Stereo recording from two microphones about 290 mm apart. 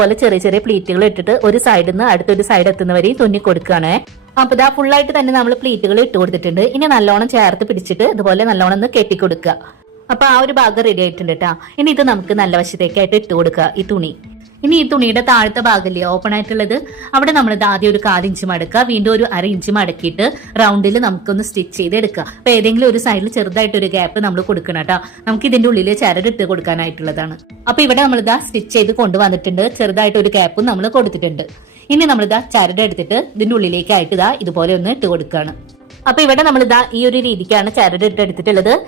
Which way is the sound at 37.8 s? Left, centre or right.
Right.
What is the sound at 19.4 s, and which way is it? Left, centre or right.
A woman's voice, centre.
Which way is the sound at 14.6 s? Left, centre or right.
Centre.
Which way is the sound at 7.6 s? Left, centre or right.
Centre.